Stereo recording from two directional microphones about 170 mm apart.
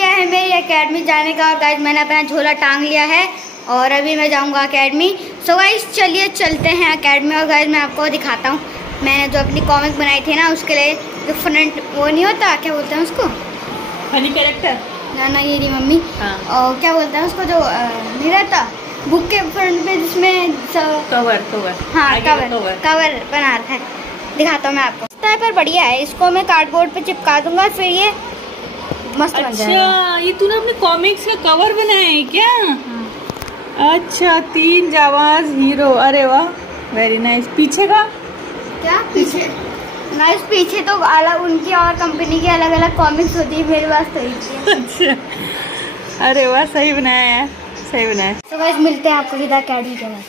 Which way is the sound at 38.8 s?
70° left (ahead or behind).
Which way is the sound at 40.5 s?
Centre (ahead or behind).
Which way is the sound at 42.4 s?
Centre (ahead or behind).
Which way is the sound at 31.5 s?
45° right (ahead or behind).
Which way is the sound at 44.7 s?
30° right (ahead or behind).